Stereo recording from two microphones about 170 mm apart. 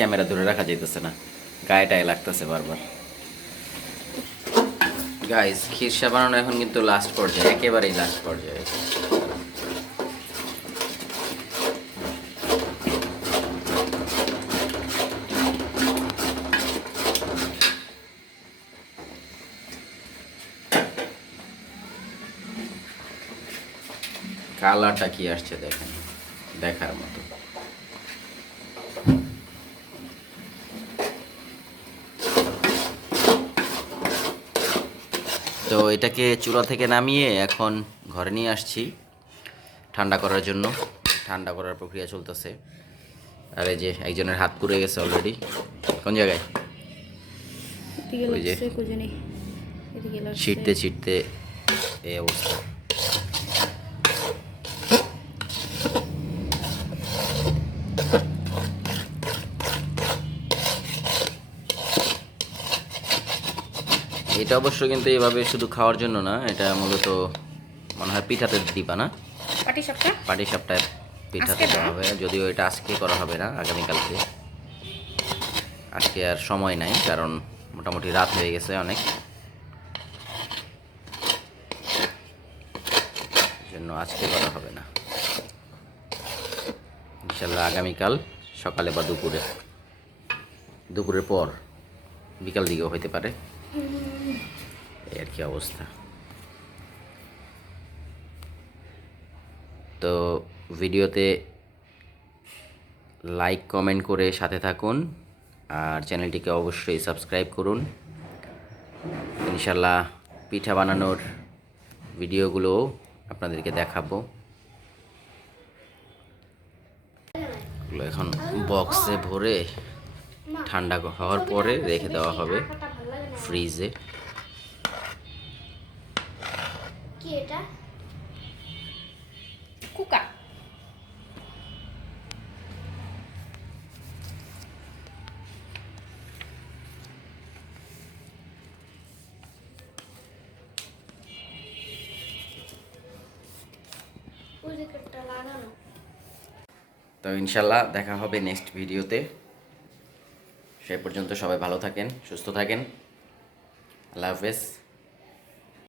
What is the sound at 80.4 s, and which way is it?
Filing, 30° left (ahead or behind).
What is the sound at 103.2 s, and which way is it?
Speech, centre (ahead or behind).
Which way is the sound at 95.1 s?
Centre (ahead or behind).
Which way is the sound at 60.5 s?
15° left (ahead or behind).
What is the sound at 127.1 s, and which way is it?
A child's voice, 30° left (ahead or behind).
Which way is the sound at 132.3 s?
30° left (ahead or behind).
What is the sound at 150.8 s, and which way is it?
Speech, centre (ahead or behind).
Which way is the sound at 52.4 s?
20° left (ahead or behind).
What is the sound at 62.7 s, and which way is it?
Rub, centre (ahead or behind).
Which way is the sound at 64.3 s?
Centre (ahead or behind).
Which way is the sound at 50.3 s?
Centre (ahead or behind).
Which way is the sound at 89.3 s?
10° left (ahead or behind).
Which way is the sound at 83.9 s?
Centre (ahead or behind).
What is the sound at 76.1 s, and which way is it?
Speech, centre (ahead or behind).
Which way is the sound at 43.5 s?
Centre (ahead or behind).